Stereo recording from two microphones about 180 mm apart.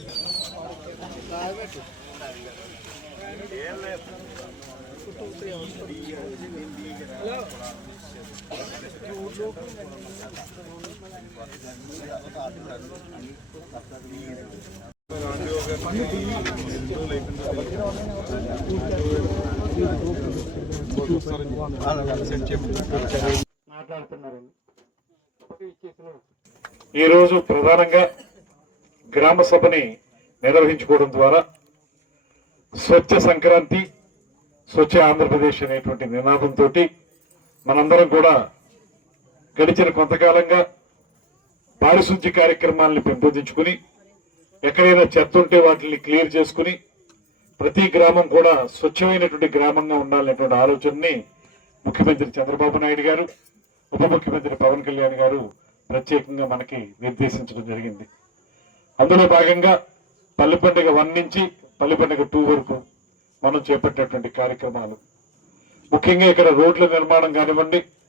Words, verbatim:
ఈరోజు ప్రధానంగా గ్రామ సభని నిర్వహించుకోవడం ద్వారా స్వచ్ఛ సంక్రాంతి స్వచ్ఛ ఆంధ్రప్రదేశ్ అనేటువంటి నినాదంతో మనందరం కూడా గడిచిన కొంతకాలంగా పారిశుద్ధ్య కార్యక్రమాలను పెంపొందించుకుని ఎక్కడైనా చెత్త ఉంటే వాటిని క్లియర్ చేసుకుని ప్రతి గ్రామం కూడా స్వచ్ఛమైనటువంటి గ్రామంగా ఉండాలనేటువంటి ఆలోచనని ముఖ్యమంత్రి చంద్రబాబు నాయుడు గారు ఉప ముఖ్యమంత్రి పవన్ కళ్యాణ్ గారు ప్రత్యేకంగా మనకి నిర్దేశించడం జరిగింది. అందులో భాగంగా పల్లె పండుగ వన్ నుంచి పల్లె పండుగ టూ వరకు మనం చేపట్టేటువంటి కార్యక్రమాలు ముఖ్యంగా ఇక్కడ రోడ్ల నిర్మాణం కానివ్వండి,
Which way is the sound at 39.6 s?
40° right (ahead or behind).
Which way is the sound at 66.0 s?
55° left (ahead or behind).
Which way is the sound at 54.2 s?
45° right (ahead or behind).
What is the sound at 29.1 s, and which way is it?
A man's voice, 40° right (ahead or behind).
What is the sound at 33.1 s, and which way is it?
A man's voice, 40° right (ahead or behind).